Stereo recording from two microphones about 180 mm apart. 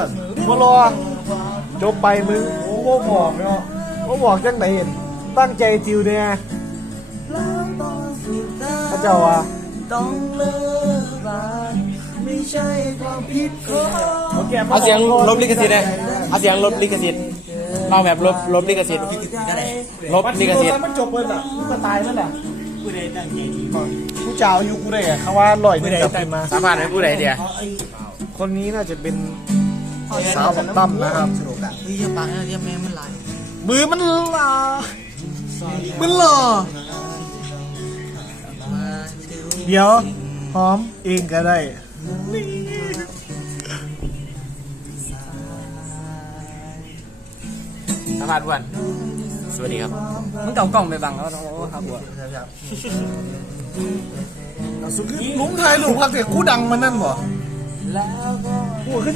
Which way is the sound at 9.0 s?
10° left (ahead or behind).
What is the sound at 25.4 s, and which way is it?
Speech, 5° left (ahead or behind).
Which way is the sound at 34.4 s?
15° left (ahead or behind).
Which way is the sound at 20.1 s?
30° left (ahead or behind).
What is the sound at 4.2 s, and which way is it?
Speech, 15° left (ahead or behind).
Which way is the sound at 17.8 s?
35° left (ahead or behind).